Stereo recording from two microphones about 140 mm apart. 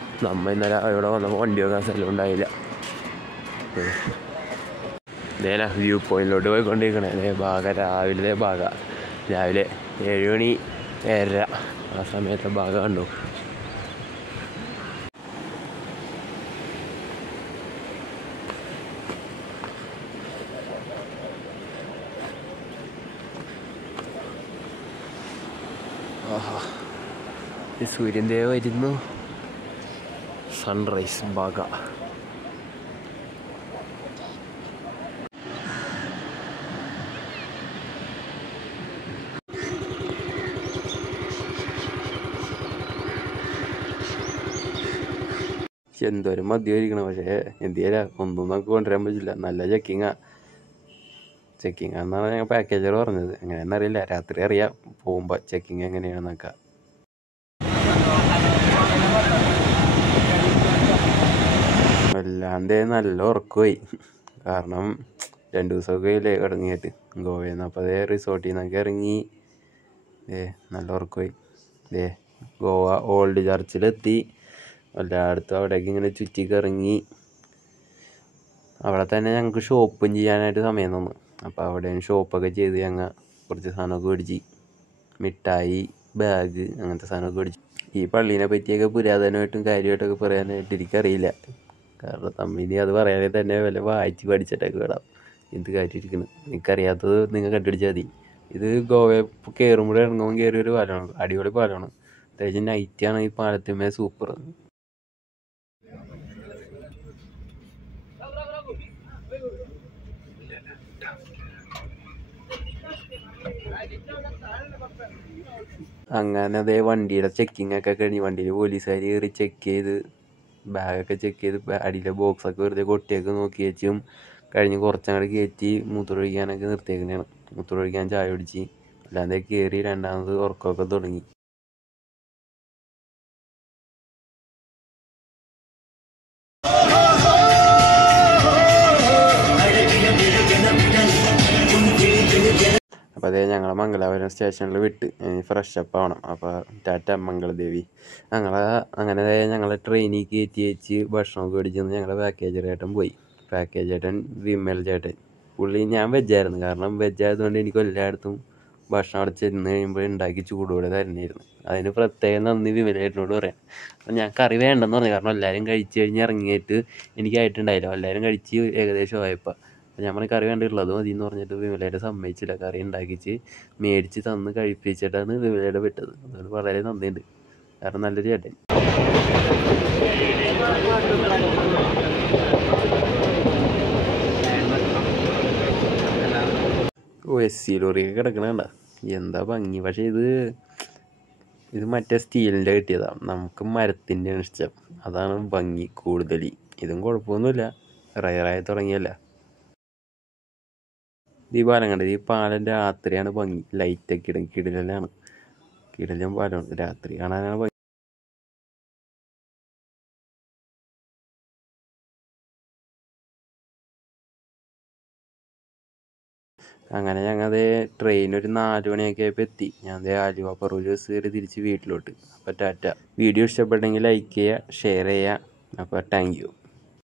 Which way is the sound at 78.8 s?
15° right (ahead or behind).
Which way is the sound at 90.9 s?
20° right (ahead or behind).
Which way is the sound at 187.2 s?
20° right (ahead or behind).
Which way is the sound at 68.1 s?
20° right (ahead or behind).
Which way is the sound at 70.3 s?
20° right (ahead or behind).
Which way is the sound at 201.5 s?
20° right (ahead or behind).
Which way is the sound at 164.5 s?
10° left (ahead or behind).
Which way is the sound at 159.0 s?
15° right (ahead or behind).